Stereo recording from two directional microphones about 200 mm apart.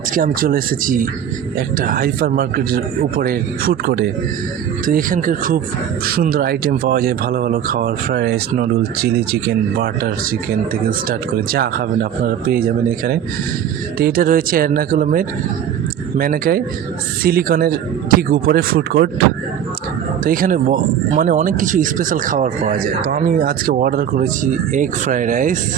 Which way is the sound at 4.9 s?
45° right (ahead or behind).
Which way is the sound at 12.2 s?
45° right (ahead or behind).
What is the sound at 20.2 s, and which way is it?
Speech, 45° right (ahead or behind).